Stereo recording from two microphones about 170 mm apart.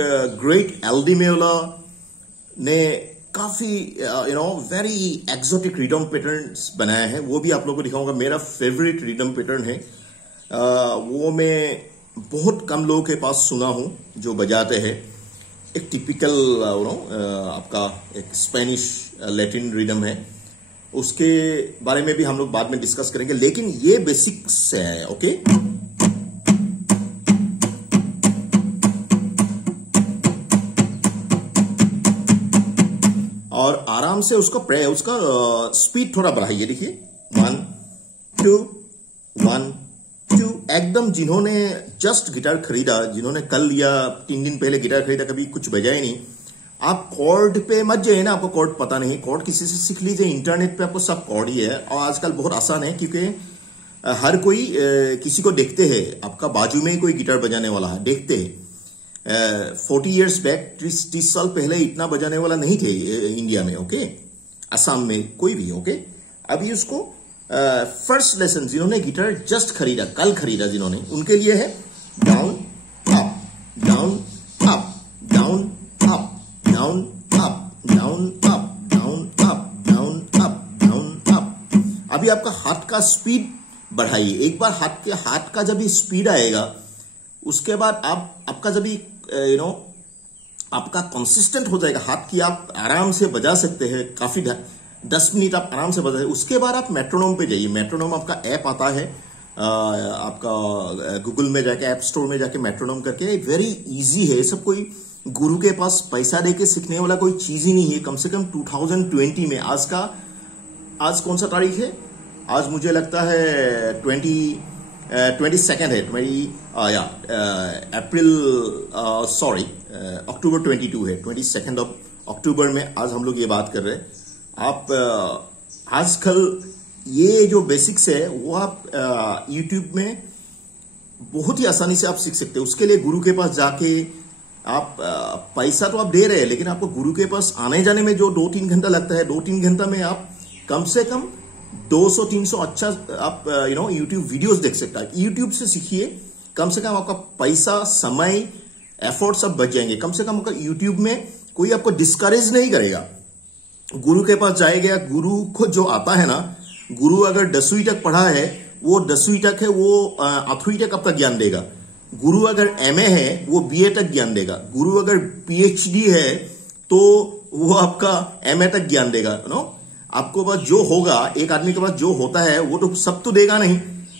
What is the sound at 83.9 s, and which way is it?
Speech, 25° left (ahead or behind).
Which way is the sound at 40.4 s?
20° left (ahead or behind).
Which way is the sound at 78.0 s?
25° left (ahead or behind).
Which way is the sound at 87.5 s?
20° left (ahead or behind).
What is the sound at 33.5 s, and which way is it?
Speech, 25° left (ahead or behind).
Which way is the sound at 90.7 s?
25° left (ahead or behind).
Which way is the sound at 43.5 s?
20° left (ahead or behind).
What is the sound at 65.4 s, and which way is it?
Speech, 20° left (ahead or behind).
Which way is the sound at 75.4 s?
25° left (ahead or behind).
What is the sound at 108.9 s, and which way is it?
Speech, 20° left (ahead or behind).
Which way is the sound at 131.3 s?
20° left (ahead or behind).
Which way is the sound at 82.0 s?
25° left (ahead or behind).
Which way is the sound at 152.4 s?
25° left (ahead or behind).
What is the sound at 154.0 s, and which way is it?
A man's voice, 20° left (ahead or behind).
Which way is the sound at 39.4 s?
20° left (ahead or behind).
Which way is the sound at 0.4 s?
20° left (ahead or behind).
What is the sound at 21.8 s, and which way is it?
A man's voice, 20° left (ahead or behind).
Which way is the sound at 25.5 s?
Centre (ahead or behind).